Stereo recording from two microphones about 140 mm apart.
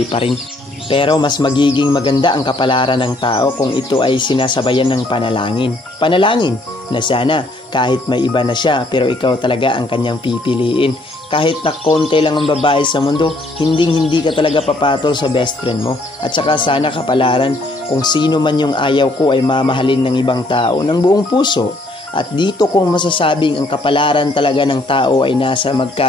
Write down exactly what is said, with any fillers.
pa rin. Pero mas magiging maganda ang kapalaran ng tao kung ito ay sinasabayan ng panalangin. Panalangin na sana kahit may iba na siya pero ikaw talaga ang kanyang pipiliin. Kahit na konti lang ang babae sa mundo, hinding-hindi ka talaga papatol sa best friend mo. At saka sana kapalaran kung sino man yung ayaw ko ay mamahalin ng ibang tao ng buong puso. At dito kung masasabing ang kapalaran talaga ng tao ay nasa magka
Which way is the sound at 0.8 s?
35° left (ahead or behind).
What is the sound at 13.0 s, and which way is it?
Speech, 35° left (ahead or behind).